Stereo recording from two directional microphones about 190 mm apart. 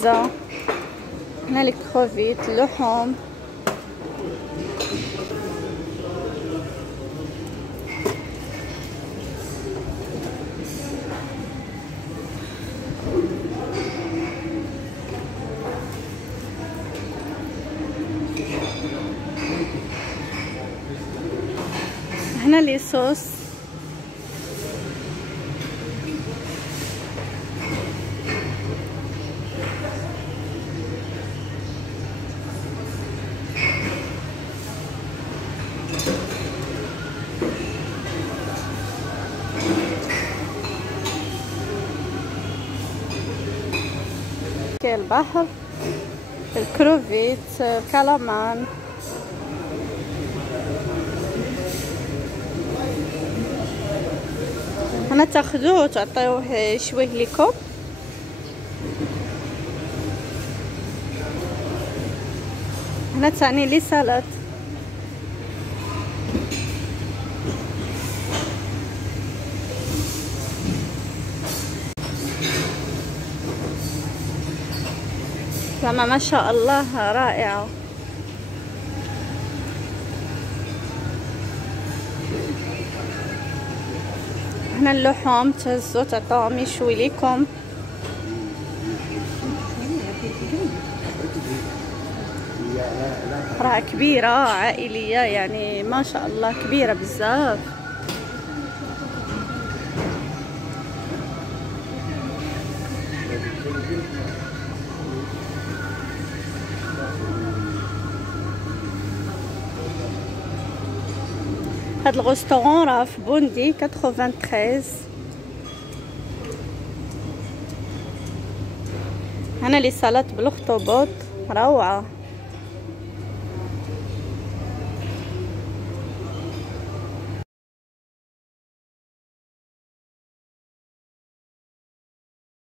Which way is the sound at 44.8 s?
15° left (ahead or behind).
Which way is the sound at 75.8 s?
5° left (ahead or behind).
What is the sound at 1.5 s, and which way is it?
Speech, 15° left (ahead or behind).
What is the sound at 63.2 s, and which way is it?
Speech, 5° left (ahead or behind).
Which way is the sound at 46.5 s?
10° left (ahead or behind).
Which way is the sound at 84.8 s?
10° left (ahead or behind).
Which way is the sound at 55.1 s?
10° left (ahead or behind).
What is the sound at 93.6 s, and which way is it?
Speech, 15° left (ahead or behind).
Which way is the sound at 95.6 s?
15° left (ahead or behind).